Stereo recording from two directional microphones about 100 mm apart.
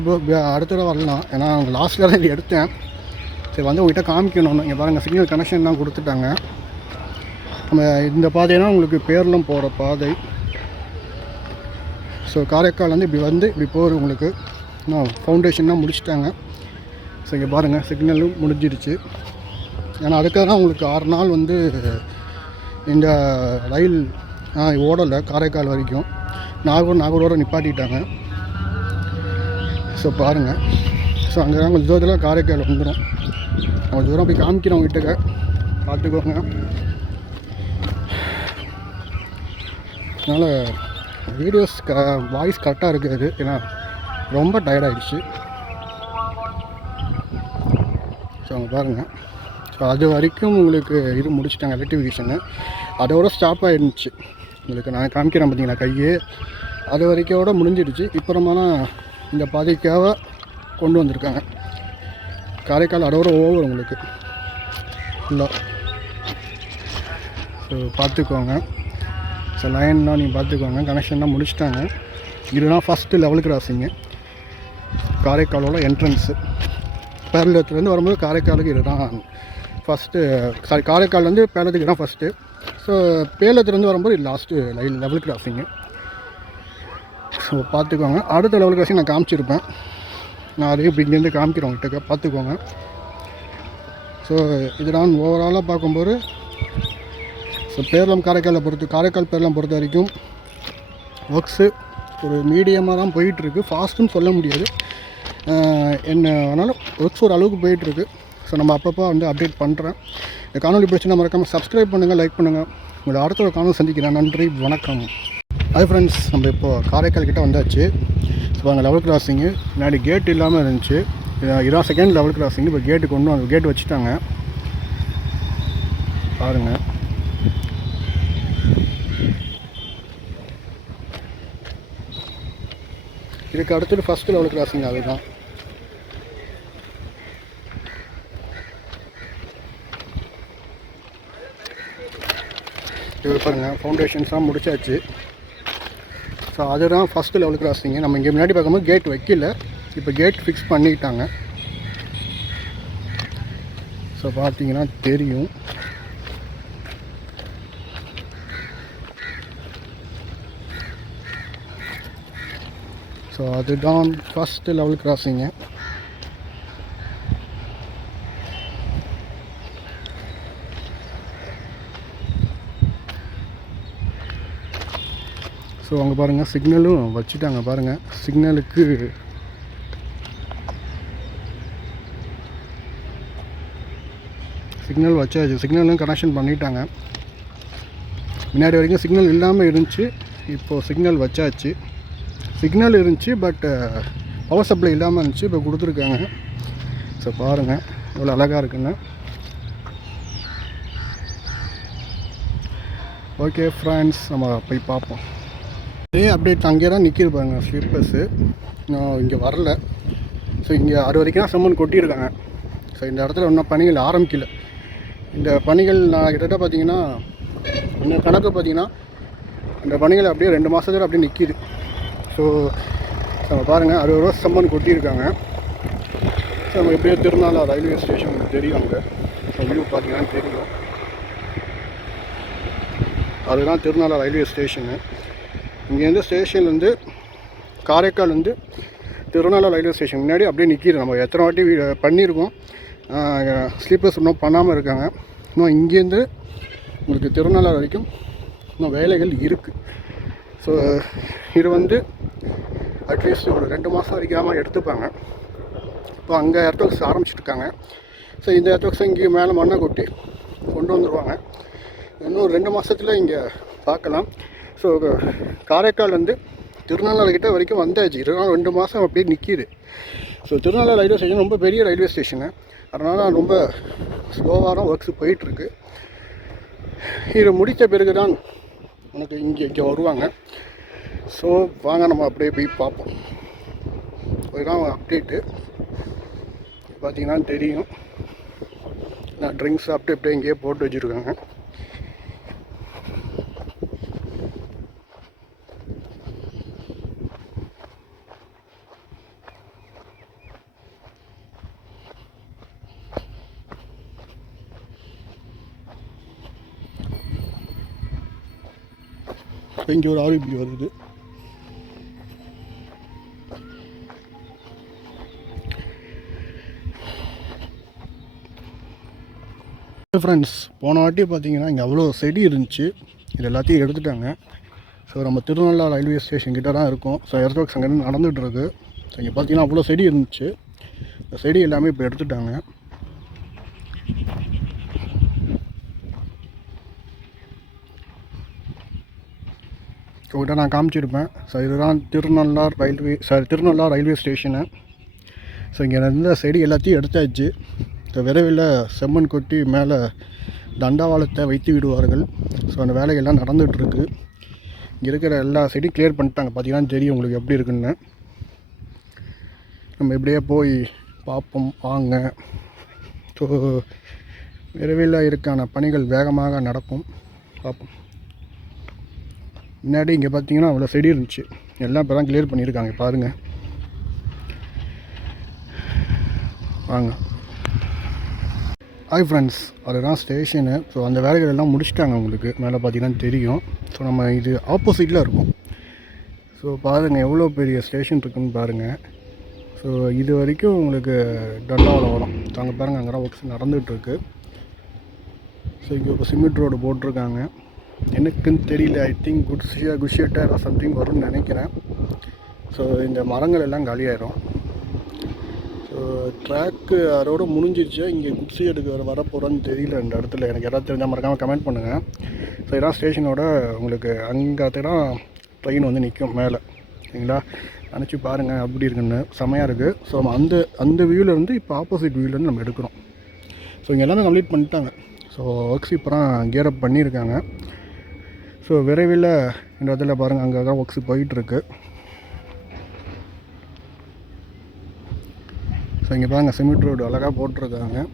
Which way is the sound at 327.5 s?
30° right (ahead or behind).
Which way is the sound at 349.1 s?
45° right (ahead or behind).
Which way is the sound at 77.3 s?
35° right (ahead or behind).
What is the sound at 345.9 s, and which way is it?
Speech, 25° right (ahead or behind).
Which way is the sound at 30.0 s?
50° right (ahead or behind).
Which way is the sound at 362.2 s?
25° right (ahead or behind).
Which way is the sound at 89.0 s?
45° right (ahead or behind).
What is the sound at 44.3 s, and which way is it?
Speech, 45° right (ahead or behind).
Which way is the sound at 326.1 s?
40° right (ahead or behind).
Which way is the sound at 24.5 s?
50° right (ahead or behind).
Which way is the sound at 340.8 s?
10° right (ahead or behind).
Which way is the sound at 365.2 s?
40° right (ahead or behind).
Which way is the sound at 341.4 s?
30° right (ahead or behind).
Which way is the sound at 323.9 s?
45° right (ahead or behind).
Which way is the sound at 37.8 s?
50° right (ahead or behind).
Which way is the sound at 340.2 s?
30° right (ahead or behind).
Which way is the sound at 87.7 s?
40° right (ahead or behind).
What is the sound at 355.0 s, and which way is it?
Speech, 40° right (ahead or behind).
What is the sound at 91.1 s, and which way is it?
Speech, 25° right (ahead or behind).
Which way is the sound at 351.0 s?
45° right (ahead or behind).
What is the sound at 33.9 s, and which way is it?
Speech, 60° right (ahead or behind).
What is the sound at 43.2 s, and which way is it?
Speech, 30° right (ahead or behind).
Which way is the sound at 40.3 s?
55° right (ahead or behind).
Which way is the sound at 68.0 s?
30° right (ahead or behind).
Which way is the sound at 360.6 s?
60° right (ahead or behind).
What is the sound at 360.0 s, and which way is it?
Speech, 30° right (ahead or behind).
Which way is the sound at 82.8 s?
55° right (ahead or behind).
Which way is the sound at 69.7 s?
25° right (ahead or behind).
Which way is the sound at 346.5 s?
40° right (ahead or behind).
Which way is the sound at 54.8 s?
35° right (ahead or behind).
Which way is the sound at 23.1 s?
50° right (ahead or behind).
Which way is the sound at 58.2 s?
70° right (ahead or behind).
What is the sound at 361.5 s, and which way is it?
Speech, 45° right (ahead or behind).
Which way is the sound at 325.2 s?
60° right (ahead or behind).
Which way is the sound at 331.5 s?
35° right (ahead or behind).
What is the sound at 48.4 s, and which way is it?
Speech, 50° right (ahead or behind).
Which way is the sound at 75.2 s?
20° right (ahead or behind).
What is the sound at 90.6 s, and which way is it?
Speech, 40° right (ahead or behind).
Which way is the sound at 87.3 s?
30° right (ahead or behind).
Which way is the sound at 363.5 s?
10° left (ahead or behind).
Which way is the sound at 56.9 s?
50° right (ahead or behind).